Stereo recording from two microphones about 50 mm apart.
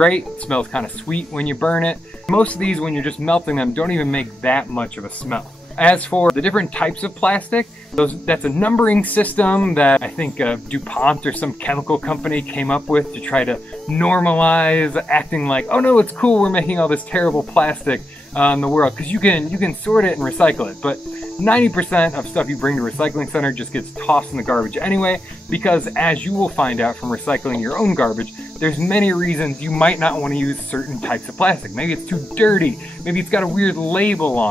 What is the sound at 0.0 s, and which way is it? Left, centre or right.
Speech, left.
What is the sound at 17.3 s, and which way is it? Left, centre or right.
Speech, left.